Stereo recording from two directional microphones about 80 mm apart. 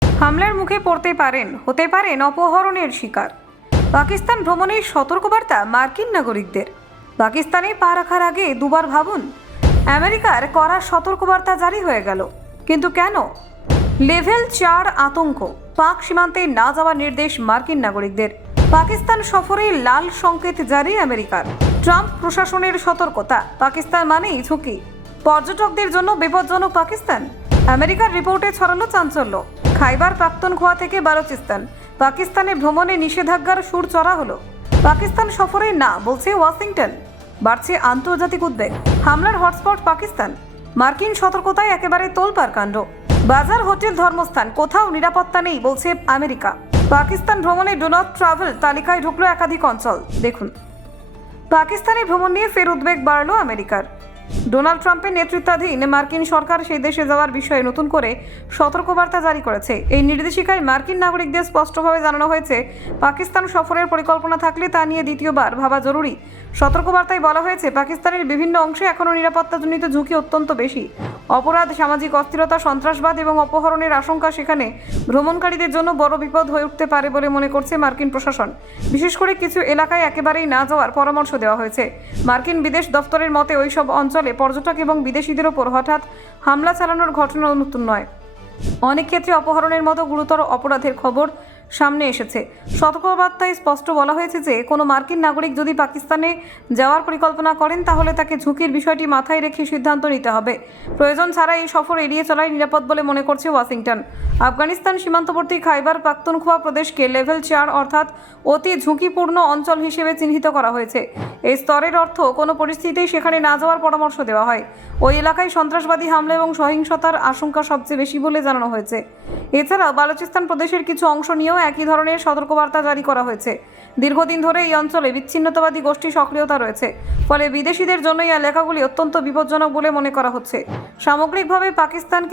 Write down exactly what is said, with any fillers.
হামলার মুখে পড়তে পারেন হতে পারেন অপহরণের শিকার। পাকিস্তান ভ্রমণের সতর্কবার্তা মার্কিন নাগরিকদের। পাকিস্তানে পা রাখার আগে দুবার ভাবুন। আমেরিকার কড়া সতর্কবার্তা জারি হয়ে গেল, কিন্তু কেন? লেভেল চার আতঙ্ক, পাক সীমান্তে না যাওয়ার নির্দেশ মার্কিন নাগরিকদের। পাকিস্তান সফরে লাল সংকেত জারি আমেরিকার। ট্রাম্প প্রশাসনের সতর্কতা, পাকিস্তান মানেই ঝুঁকি, পর্যটকদের জন্য বিপজ্জনক পাকিস্তান। আমেরিকার রিপোর্টে ছড়ালো চাঞ্চল্য। খাইবার পাখতুনখোয়া থেকে বালুচিস্তান পাকিস্তানে ভ্রমণে নিষেধাজ্ঞার সুর চড়া হলো। পাকিস্তান সফরে না বলছে ওয়াশিংটন। বাড়ছে আন্তর্জাতিক উদ্বেগ। হামলার হটস্পট পাকিস্তান। মার্কিন সতর্কতায় একেবারে তোলপাড় কাণ্ড। বাজার, হোটেল, ধর্মস্থান কোথাও নিরাপত্তা নেই বলছে আমেরিকা। পাকিস্তান ভ্রমণে ডু নট ট্রাভেল তালিকায় ঢুকলো একাধিক অঞ্চল। দেখুন, পাকিস্তানে ভ্রমণ নিয়ে ফের উদ্বেগ বাড়ল আমেরিকার। ডোনাল্ড ট্রাম্পের নেতৃত্বাধীন মার্কিন সরকার সেই দেশে যাওয়ার বিষয়ে নতুন করে সতর্কবার্তা জারি করেছে। এই নির্দেশিকায় মার্কিন নাগরিকদের স্পষ্টভাবে জানানো হয়েছে, পাকিস্তান সফরের পরিকল্পনা থাকলে তা নিয়ে দ্বিতীয়বার ভাবা জরুরি। সতর্কবার্তায় বলা হয়েছে, পাকিস্তানের বিভিন্ন অংশে এখনও নিরাপত্তাজনিত ঝুঁকি অত্যন্ত বেশি। অপরাধ, সামাজিক অস্থিরতা, সন্ত্রাসবাদ এবং অপহরণের আশঙ্কা সেখানে ভ্রমণকারীদের জন্য বড় বিপদ হয়ে উঠতে পারে বলে মনে করছে মার্কিন প্রশাসন। বিশেষ করে কিছু এলাকায় একেবারেই না যাওয়ার পরামর্শ দেওয়া হয়েছে। মার্কিন বিদেশ দপ্তরের মতে ওইসব অঞ্চলে পর্যটক এবং বিদেশিদের ওপর হঠাৎ হামলা চালানোর ঘটনা নতুন নয়। অনেক ক্ষেত্রে অপহরণের মতো গুরুতর অপরাধের খবর সামনে এসেছে। সতর্কবার্তায় স্পষ্ট বলা হয়েছে যে কোনো মার্কিন নাগরিক যদি পাকিস্তানে যাওয়ার পরিকল্পনা করেন তাহলে তাকে ঝুঁকির বিষয়টি মাথায় রেখে সিদ্ধান্ত নিতে হবে। প্রয়োজন ছাড়া এই সফর এড়িয়ে চলাই নিরাপদ বলে মনে করছে ওয়াশিংটন। আফগানিস্তান সীমান্তবর্তী খাইবার পাখতুনখোয়া প্রদেশকে লেভেল চার অর্থাৎ অতি ঝুঁকিপূর্ণ অঞ্চল হিসেবে চিহ্নিত করা হয়েছে। এই স্তরের অর্থ কোনো পরিস্থিতিতেই সেখানে না যাওয়ার পরামর্শ দেওয়া হয়। ওই এলাকায় সন্ত্রাসবাদী হামলা এবং সহিংসতার আশঙ্কা সবচেয়ে বেশি বলে জানানো হয়েছে। এছাড়াও বালুচিস্তান প্রদেশের কিছু অংশ নিয়েও একই ধরনের সতর্কবার্তা জারি করা হয়েছে। দীর্ঘদিন ধরে এই অঞ্চলে বিচ্ছিন্নতাবাদী গোষ্ঠী সক্রিয়তা রয়েছে, ফলে বিদেশিদের জন্য এই এলাকাগুলি অত্যন্ত বিপজ্জনক বলে মনে করা হচ্ছে। সামগ্রিকভাবে পাকিস্তানকে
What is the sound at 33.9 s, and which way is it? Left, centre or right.
A woman's voice, left.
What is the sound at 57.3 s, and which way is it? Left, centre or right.
A woman's voice, left.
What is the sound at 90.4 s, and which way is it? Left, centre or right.
A woman's voice, left.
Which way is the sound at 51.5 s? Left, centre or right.
Left.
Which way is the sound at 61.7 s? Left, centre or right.
Left.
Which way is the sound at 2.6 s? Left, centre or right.
Left.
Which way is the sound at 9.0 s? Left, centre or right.
Left.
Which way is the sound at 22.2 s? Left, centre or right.
Left.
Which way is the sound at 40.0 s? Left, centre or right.
Left.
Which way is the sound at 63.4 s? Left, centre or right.
Left.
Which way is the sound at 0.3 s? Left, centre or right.
Left.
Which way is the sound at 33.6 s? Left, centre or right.
Left.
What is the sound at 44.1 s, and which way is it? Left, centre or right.
A woman's voice, left.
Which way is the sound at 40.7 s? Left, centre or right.
Left.